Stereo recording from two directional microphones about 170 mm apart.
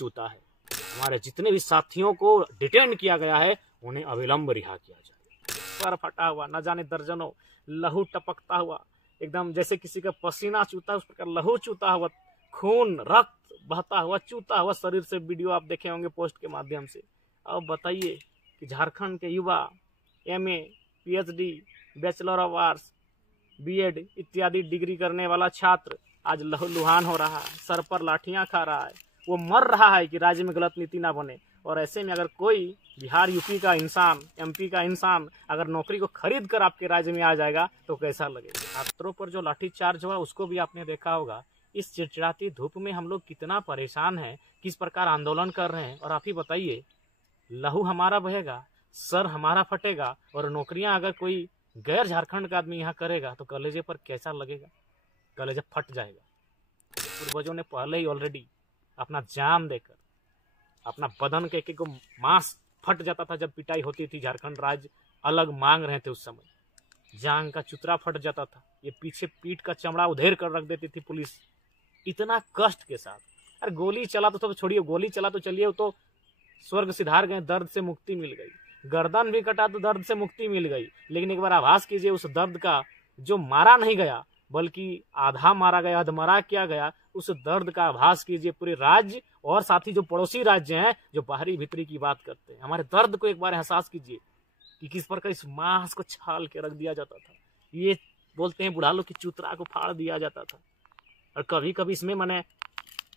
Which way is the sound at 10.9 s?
15° right (ahead or behind).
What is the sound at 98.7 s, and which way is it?
Speech, 15° right (ahead or behind).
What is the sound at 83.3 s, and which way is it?
Speech, 35° right (ahead or behind).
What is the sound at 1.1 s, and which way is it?
Speech, 35° right (ahead or behind).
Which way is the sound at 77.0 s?
35° right (ahead or behind).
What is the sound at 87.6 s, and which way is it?
Speech, 25° right (ahead or behind).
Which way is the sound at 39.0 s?
25° right (ahead or behind).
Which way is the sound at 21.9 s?
15° right (ahead or behind).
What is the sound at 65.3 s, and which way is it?
Speech, 20° right (ahead or behind).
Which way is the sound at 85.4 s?
35° right (ahead or behind).